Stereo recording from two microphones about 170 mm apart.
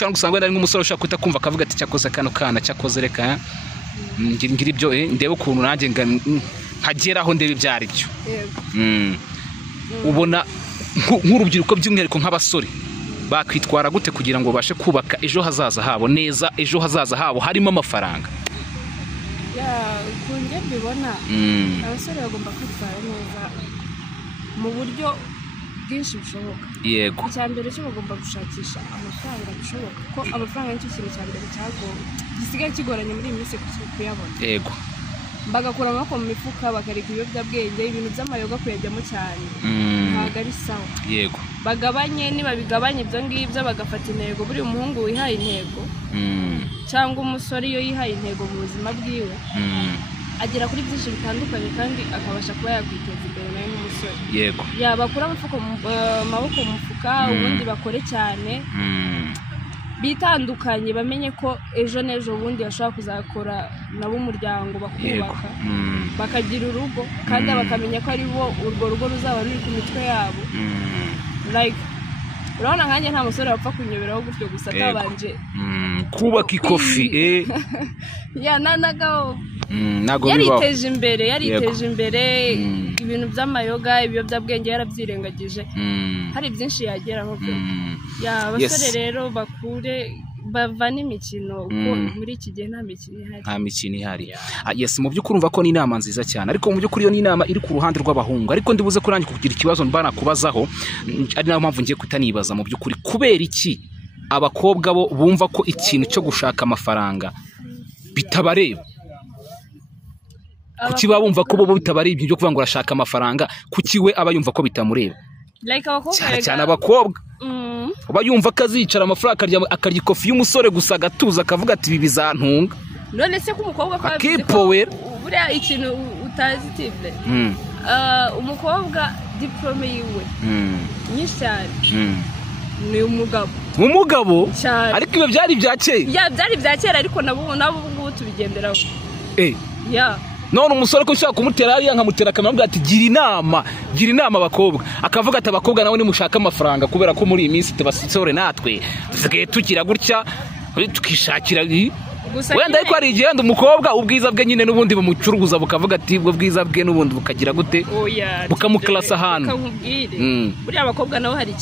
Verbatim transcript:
cyangwa usanga wenda nk'umusore ushaka kwita kumva akavuga ati cyakoze kano kana cyakoze reka ngira ibyo eh ndebe ukuntu nanjye hageraho ndebe byari byo mm ubona nk'urubyiruko by'umwihariko nk'abasore bakwitwara gute kugira ngo bashe kubaka ejo hazaza habo neza ejo hazaza habo harimo amafaranga ya kunje bibona abasore bagomba kwitwara neza mu buryo bwinshi bushoboka yego cyambere cyo bagomba gushakisha amafaranga bushoboka ko amafaranga nicyo kintu cyambere cyago gisigaye kigoranye muri iminsi kuyabona yego bagakura amako mu mifuka bakareka ibyo bwenge ibintu by'amayoga kuyajyamo cyane ntago ari sawa yego bagabanye niba bigabanye ibyo ngibyo bagafata intego buri umuhungu wihaye intego cyangwa umusore iyo yihaye intego mu buzima bwiwe agera kuri byinshi bitandukanye kandi akabasha kuba yakwiteza imbere nawe n'umusore yego yabakura amafuko maboko mu mufuka ubundi bakore cyane bitandukanye bamenye ko ejo nejo bundi bashaka kuzakora nabo umuryango bakubaka bakagira urugo kandi bakamenya ko ari bo urwo rugo ruzaba ruri ku mitwe yabo like urabona nkanje nta musore wapfa kunyoberaho gutyo gusa atabanje kubaka ikofi eh ya nanaga nago bibaho yariteje imbere yariteje imbere ibintu by'amayoga ibyo byabwenge yarabyirengagije hari byinshi yageraho byo ya abasore rero bakure bavana imikino ko muri iki gihe nta mikino ihari nta mikino ihari yes mu by'ukuri umva ko ni inama nziza cyane ariko mu by'ukuri yo ni inama iri ku ruhande rw'abahungu ariko ndibuze kurangi kugira ikibazo mbana kubazaho ari nayo mpamvu ngiye kutanibaza mu by'ukuri kubera iki abakobwa bo bumva ko ikintu cyo gushaka amafaranga bitabareba kuki babumva ko bo bitabari ibyo kuvuga ngo urashaka amafaranga kuki we aba yumva ko bitamureba like abakobwa cyane abakobwa bayumva kazicara amafaranga akarya ikofi y'umusore gusa gatuza akavuga ati ibi bizantunga none se ko umukobwa kwa buriya ikintu utazi tible umukobwa diplome yiwe nyinshi cyane ni umugabo umugabo ariko ibyo byari bya kera ya byari bya kera ariko nabo nabo ngubu tubigenderaho eh ya none umusore ko ushaka kumutera ari nkamutera kamambwa ati gira inama gira inama abakobwa akavuga ati abakobwa nawe ni mushaka amafaranga kubera ko muri iyi minsi tebasore natwe tuzigaye tugira gutya tukishakira wenda ariko ari igenda umukobwa ubwiza bwe nyine n'ubundi bumucuruguza bukavuga ati ubwo bwiza bwe n'ubundi bukagira gute bukamuklasa hano buri abakobwa naho hari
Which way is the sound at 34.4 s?
10° left (ahead or behind).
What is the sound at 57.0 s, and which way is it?
Speech, 10° left (ahead or behind).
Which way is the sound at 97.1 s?
20° left (ahead or behind).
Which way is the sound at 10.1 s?
5° left (ahead or behind).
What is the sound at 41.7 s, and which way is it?
Speech, 25° left (ahead or behind).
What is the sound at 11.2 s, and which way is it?
Speech, 30° left (ahead or behind).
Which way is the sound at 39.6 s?
5° left (ahead or behind).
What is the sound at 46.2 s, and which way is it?
Speech, 10° left (ahead or behind).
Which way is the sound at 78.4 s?
10° left (ahead or behind).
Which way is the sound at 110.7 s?
Centre (ahead or behind).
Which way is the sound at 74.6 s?
15° left (ahead or behind).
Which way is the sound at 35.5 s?
30° left (ahead or behind).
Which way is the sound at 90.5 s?
Centre (ahead or behind).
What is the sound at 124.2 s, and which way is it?
Speech, 15° left (ahead or behind).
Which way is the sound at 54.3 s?
15° left (ahead or behind).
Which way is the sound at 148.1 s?
15° left (ahead or behind).